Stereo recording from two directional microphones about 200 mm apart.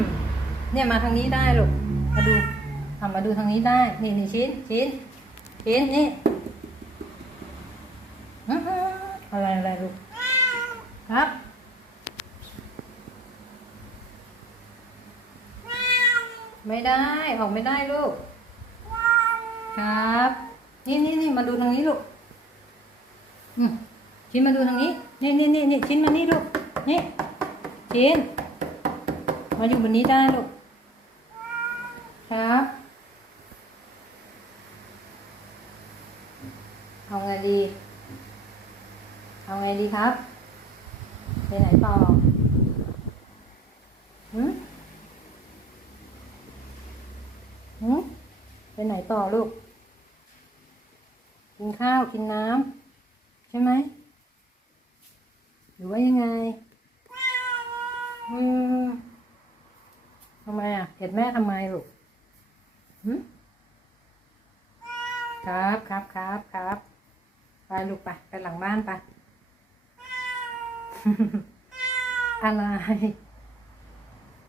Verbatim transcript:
เนี่ยมาทางนี้ได้ลูกมาดูทำมาดูทางนี้ได้นี่นี่ชิ้นชิ้นชิ้นนี่อะไรอะไรลูกครับไม่ได้ออกไม่ได้ลูกครับนี่นี่นี่มาดูทางนี้ลูกอืมชิ้นมาดูทางนี้นี่นี่นี่นี่ชิ้นมานี่ลูกนี่ชิ้นมาอยู่บนนี้ได้ลูกครับเอาไงดีเอาไงดีครับไปไหนต่อหืมหืมไปไหนต่อลูกกินข้าวกินน้ำใช่ไหมหรือว่ายังไงอืมทำไมอ่ะเห็นแม่ทำไมลูกหืมครับครับครับครับไปลูกไปไปหลังบ้านไปอะไร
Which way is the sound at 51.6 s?
15° left (ahead or behind).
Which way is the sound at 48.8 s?
15° left (ahead or behind).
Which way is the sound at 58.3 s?
15° left (ahead or behind).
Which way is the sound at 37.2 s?
15° left (ahead or behind).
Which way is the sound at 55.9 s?
15° left (ahead or behind).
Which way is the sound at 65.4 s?
15° left (ahead or behind).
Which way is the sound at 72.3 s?
10° left (ahead or behind).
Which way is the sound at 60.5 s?
15° left (ahead or behind).